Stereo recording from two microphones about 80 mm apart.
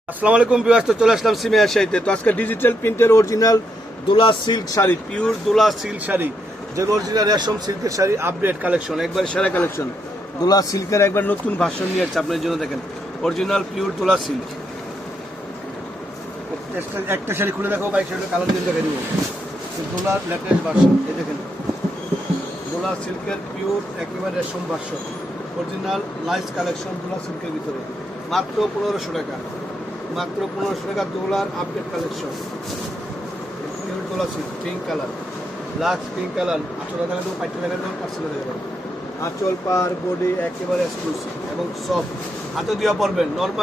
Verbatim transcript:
আসসালামু আলাইকুম ভিউয়ার্স, তো চলে আসলাম সিমে আশাইতে। তো আজকে ডিজিটাল প্রিন্টের অরিজিনাল দোলা সিল্ক শাড়ি, পিওর দোলা সিল্ক শাড়ি, যে অরিজিনাল রেশম সিল্কের শাড়ি আপডেট কালেকশন, একবার সেরা কালেকশন। দোলা সিল্কের একবার নতুন ভার্সন নিয়ে আসছে আপনার জন্য। দেখেন অরিজিনাল পিওর দোলা সিল্ক। একটা শাড়ি খুলে দেখো, বাইক শাড়িটা কালার দিয়ে দেখে দিব। দোলার লেটেস্ট ভার্সন, এই দেখেন দোলা সিল্কের পিওর একেবারে রেশম ভার্সন, অরিজিনাল লাইস কালেকশন দোলা সিল্কের ভিতরে মাত্র পনেরোশো টাকা, মাত্র পনেরোশো টাকা দোলার আপডেট কালেকশন। পিওর দোলা silk pink colour, lux pink colour, আটশো টাকা দেবো, পাঁচশো টাকা দেবো, পাঁচশো টাকা দেবো। আঁচল পার বডি একেবারে এক্সক্লুসিভ এবং সফট, হাতে দিয়ে পরবেন নর্মাল।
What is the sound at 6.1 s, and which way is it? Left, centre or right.
A man's voice, right.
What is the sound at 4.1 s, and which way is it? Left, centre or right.
A man's voice, left.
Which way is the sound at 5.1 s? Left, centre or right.
Centre.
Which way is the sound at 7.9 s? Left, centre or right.
Right.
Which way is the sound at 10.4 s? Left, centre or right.
Left.